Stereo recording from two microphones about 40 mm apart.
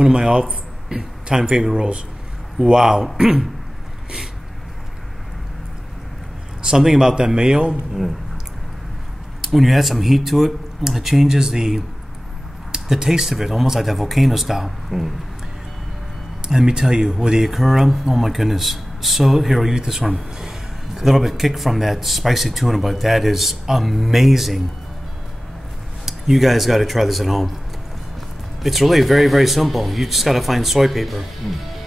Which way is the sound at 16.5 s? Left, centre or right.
Centre.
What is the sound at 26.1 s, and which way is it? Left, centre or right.
Speech, centre.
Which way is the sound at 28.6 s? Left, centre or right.
Centre.